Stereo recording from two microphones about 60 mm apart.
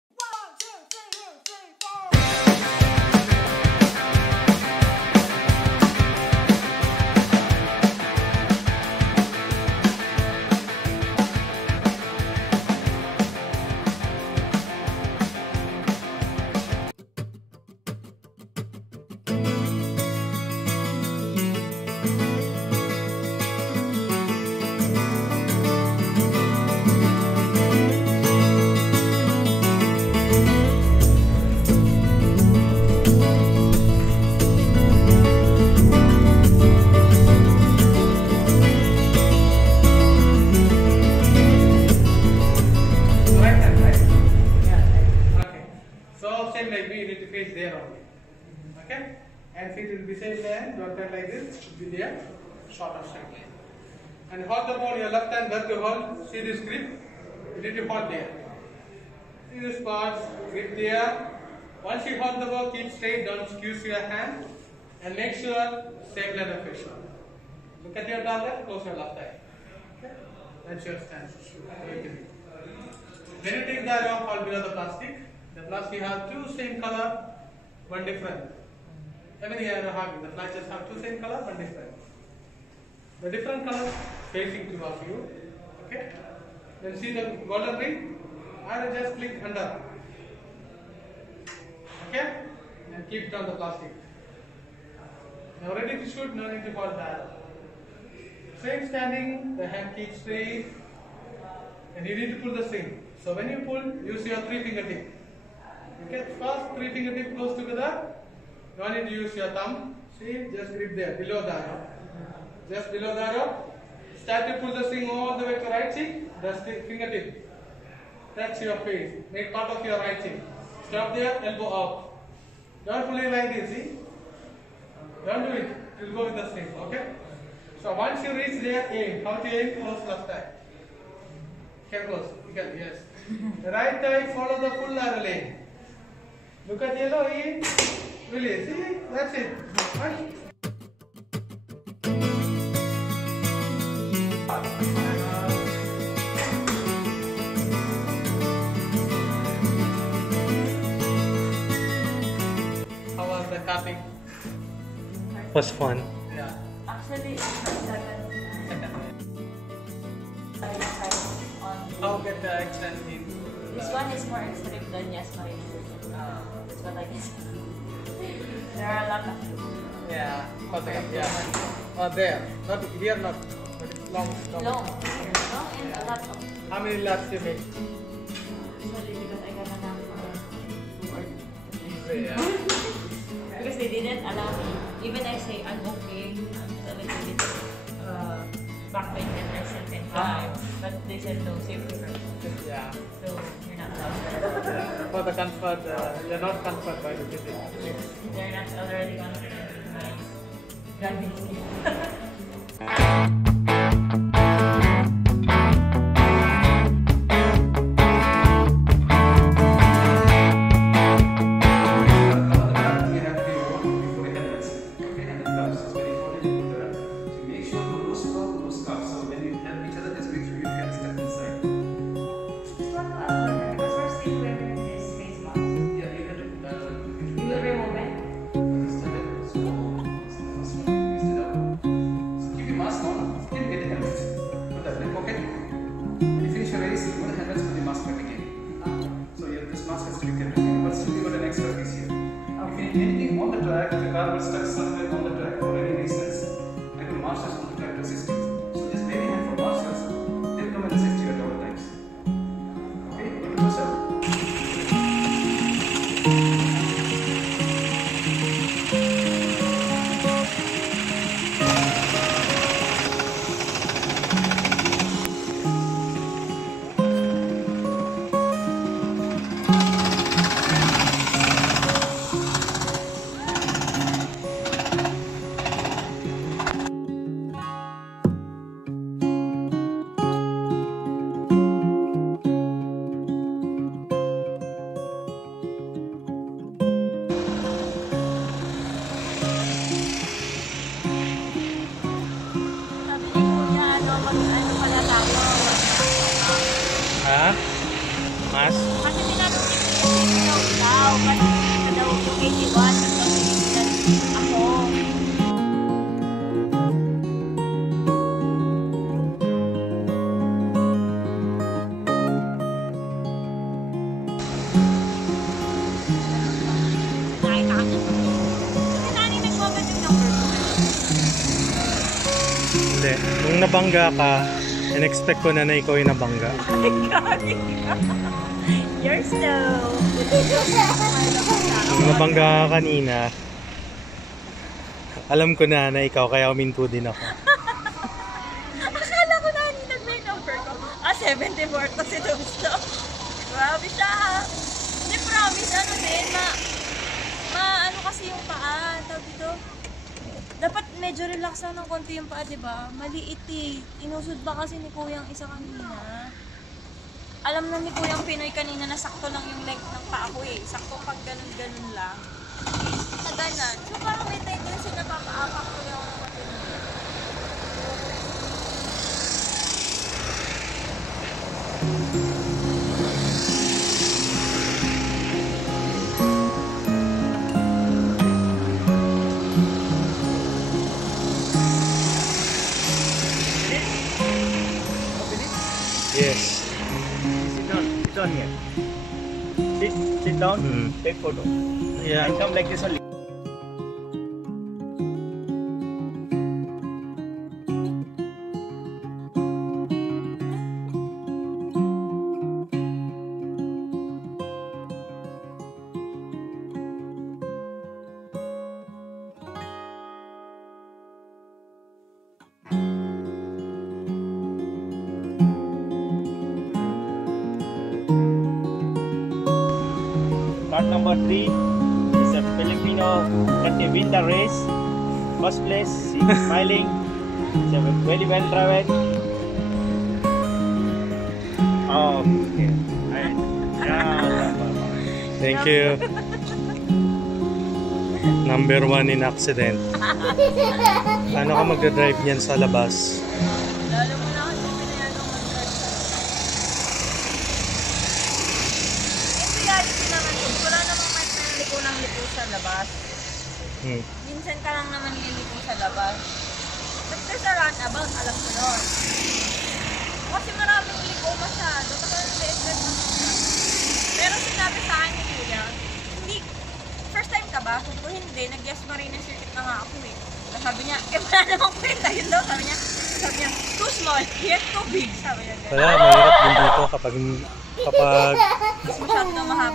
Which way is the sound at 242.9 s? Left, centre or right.
Centre.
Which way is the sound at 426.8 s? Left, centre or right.
Centre.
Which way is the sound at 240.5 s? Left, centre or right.
Centre.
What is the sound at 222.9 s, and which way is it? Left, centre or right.
Music, centre.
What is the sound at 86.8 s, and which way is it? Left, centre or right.
A man's voice, centre.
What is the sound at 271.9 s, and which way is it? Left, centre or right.
Music, left.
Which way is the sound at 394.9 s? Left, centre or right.
Centre.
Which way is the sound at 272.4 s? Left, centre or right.
Left.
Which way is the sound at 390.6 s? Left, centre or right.
Centre.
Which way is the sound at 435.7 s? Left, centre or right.
Left.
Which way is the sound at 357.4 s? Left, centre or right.
Centre.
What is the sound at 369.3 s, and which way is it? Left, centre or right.
Wood, left.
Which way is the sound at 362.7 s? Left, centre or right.
Centre.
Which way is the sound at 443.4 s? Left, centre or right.
Centre.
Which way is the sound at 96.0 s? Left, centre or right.
Centre.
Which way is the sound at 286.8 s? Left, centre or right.
Centre.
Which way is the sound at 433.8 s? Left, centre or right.
Centre.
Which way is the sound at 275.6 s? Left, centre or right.
Left.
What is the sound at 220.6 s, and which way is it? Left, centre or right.
Music, centre.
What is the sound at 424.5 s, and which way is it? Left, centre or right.
Music, centre.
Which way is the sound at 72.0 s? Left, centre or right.
Centre.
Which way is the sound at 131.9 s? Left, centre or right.
Centre.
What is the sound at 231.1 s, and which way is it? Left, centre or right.
Music, centre.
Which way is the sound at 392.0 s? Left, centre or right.
Right.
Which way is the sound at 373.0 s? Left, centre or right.
Centre.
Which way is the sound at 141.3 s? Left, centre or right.
Centre.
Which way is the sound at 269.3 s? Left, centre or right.
Left.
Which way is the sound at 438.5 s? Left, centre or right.
Centre.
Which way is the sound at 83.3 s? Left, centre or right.
Centre.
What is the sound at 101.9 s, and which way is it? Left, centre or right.
A man's voice, centre.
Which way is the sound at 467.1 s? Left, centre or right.
Centre.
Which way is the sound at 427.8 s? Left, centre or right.
Centre.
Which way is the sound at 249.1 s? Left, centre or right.
Centre.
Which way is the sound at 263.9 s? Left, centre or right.
Left.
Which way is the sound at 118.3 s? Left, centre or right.
Centre.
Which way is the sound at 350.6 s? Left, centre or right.
Centre.